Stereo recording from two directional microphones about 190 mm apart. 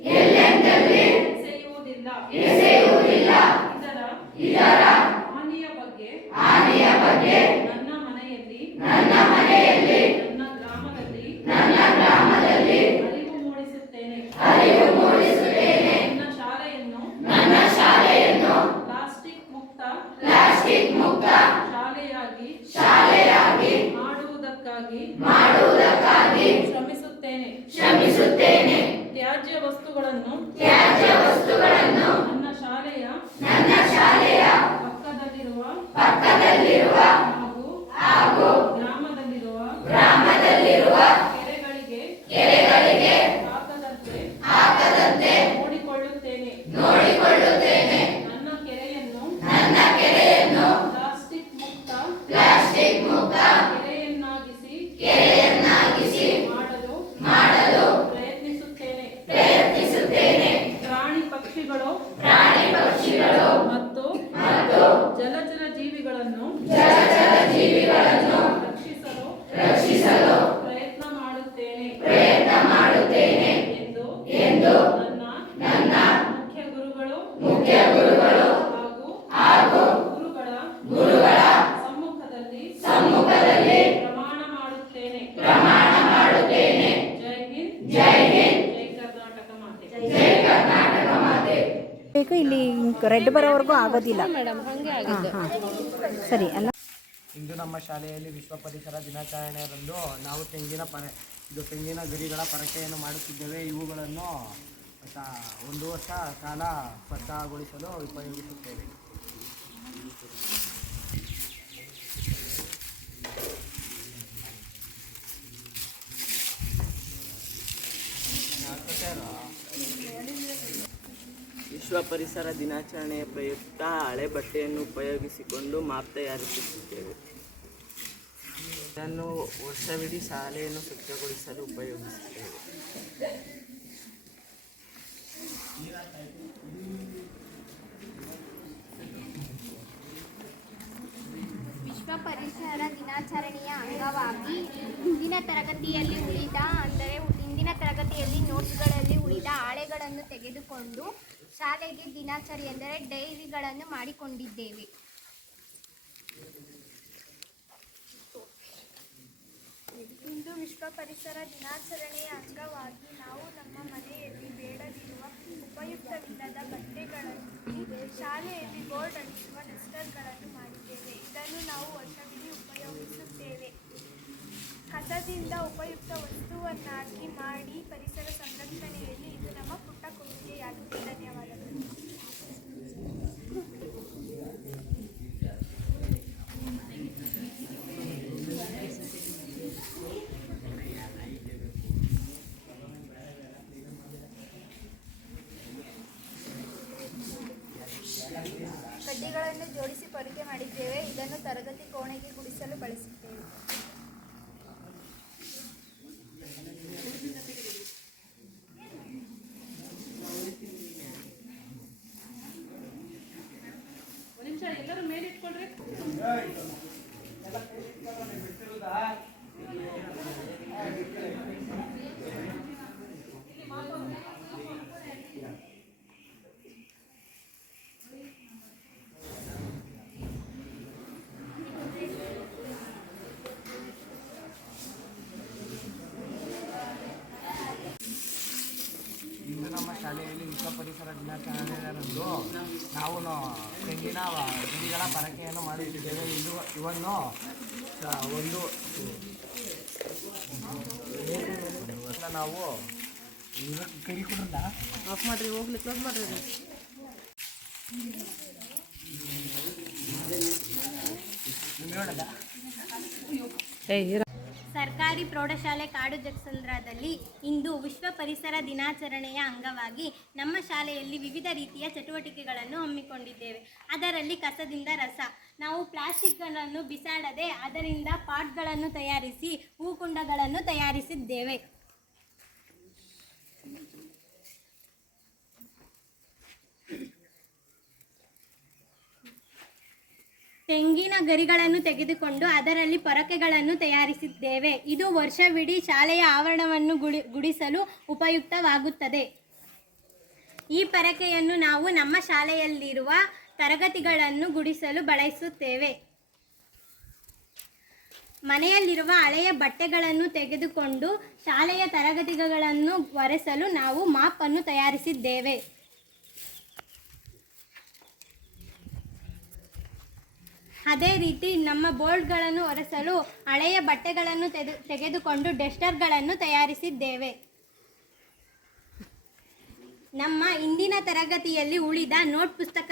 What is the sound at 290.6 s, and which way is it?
A woman's voice, 65° right (ahead or behind).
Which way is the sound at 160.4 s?
10° left (ahead or behind).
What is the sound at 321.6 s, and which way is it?
A woman's voice, 45° right (ahead or behind).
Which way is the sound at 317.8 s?
50° left (ahead or behind).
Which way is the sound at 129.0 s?
5° right (ahead or behind).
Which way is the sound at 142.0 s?
20° left (ahead or behind).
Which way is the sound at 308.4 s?
60° right (ahead or behind).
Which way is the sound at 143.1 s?
15° left (ahead or behind).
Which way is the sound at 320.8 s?
60° right (ahead or behind).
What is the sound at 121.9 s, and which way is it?
Speech, 5° right (ahead or behind).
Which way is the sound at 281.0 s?
35° right (ahead or behind).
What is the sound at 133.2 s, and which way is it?
Speech, 55° right (ahead or behind).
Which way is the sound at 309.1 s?
65° right (ahead or behind).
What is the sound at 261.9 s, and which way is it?
A woman's voice, centre (ahead or behind).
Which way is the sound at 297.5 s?
45° right (ahead or behind).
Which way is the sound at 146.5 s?
15° left (ahead or behind).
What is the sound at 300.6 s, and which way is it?
A woman's voice, 65° right (ahead or behind).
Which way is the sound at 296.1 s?
35° right (ahead or behind).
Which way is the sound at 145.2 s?
20° left (ahead or behind).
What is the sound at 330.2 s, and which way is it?
A woman's voice, 45° right (ahead or behind).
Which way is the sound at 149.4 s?
Centre (ahead or behind).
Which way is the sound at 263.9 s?
Centre (ahead or behind).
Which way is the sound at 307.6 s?
35° left (ahead or behind).